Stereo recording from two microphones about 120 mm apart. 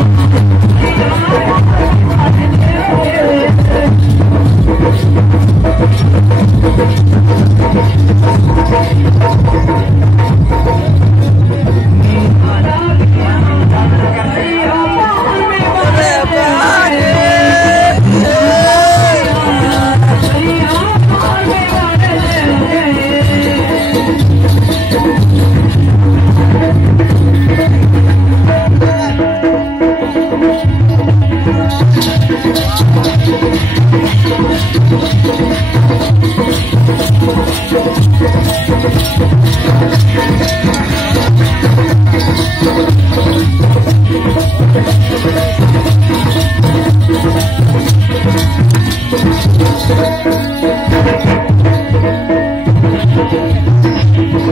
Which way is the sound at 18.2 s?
25° left (ahead or behind).